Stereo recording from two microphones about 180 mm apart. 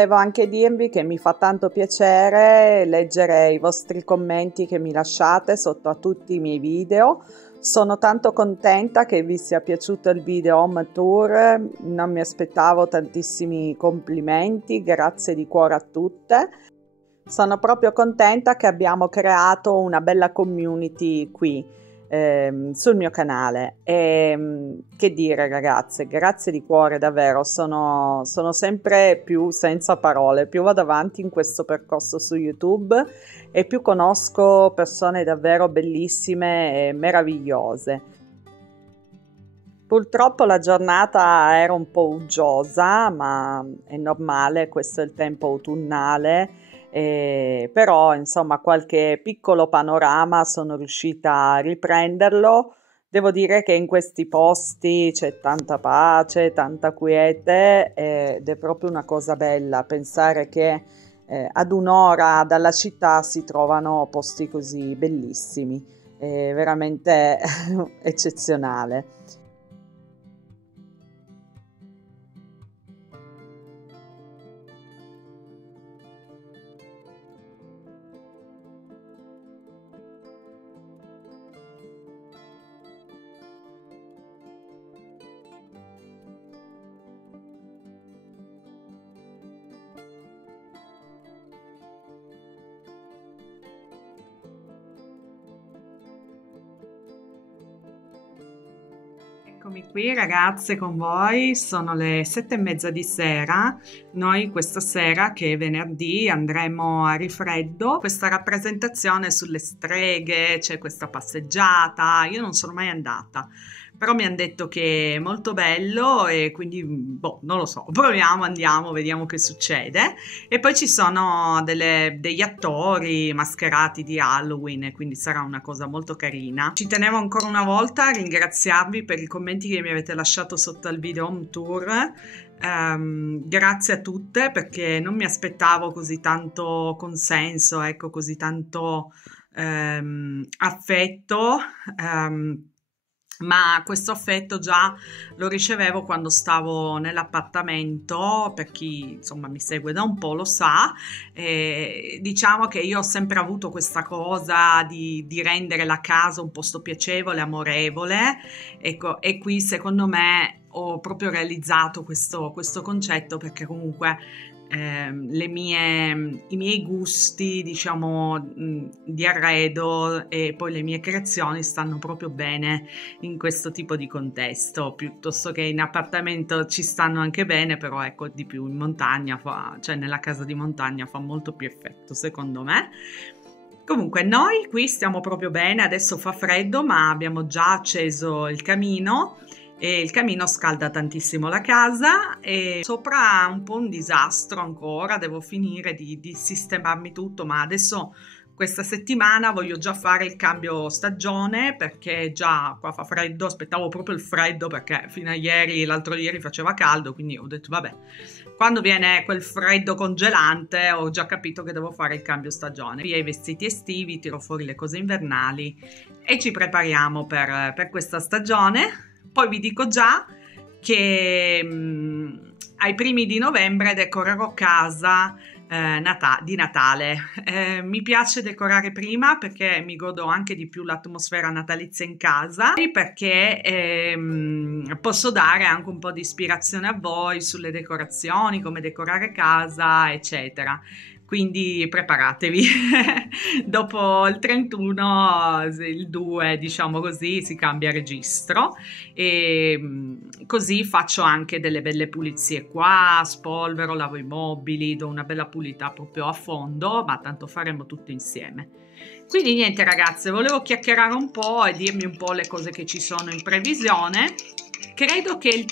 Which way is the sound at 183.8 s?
5° right (ahead or behind).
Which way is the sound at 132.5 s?
5° right (ahead or behind).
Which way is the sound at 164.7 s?
5° right (ahead or behind).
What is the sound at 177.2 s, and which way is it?
A woman's voice, 5° right (ahead or behind).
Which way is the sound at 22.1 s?
10° right (ahead or behind).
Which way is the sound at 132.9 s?
5° right (ahead or behind).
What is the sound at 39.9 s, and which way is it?
Speech, 10° right (ahead or behind).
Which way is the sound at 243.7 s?
5° right (ahead or behind).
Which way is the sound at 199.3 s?
5° right (ahead or behind).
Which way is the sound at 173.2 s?
5° right (ahead or behind).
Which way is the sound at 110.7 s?
Centre (ahead or behind).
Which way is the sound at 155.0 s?
5° right (ahead or behind).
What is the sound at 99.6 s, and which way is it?
A woman's voice, centre (ahead or behind).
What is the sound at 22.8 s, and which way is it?
Speech, 10° right (ahead or behind).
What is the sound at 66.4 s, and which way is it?
Speech, 20° right (ahead or behind).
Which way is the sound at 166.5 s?
10° right (ahead or behind).